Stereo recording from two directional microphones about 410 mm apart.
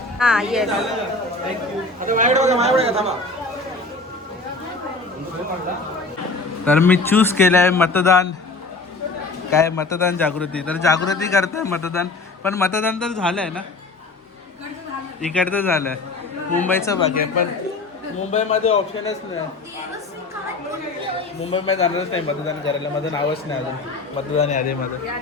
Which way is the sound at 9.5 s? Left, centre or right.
Centre.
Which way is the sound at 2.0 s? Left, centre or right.
Centre.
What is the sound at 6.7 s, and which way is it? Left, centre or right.
Speech, centre.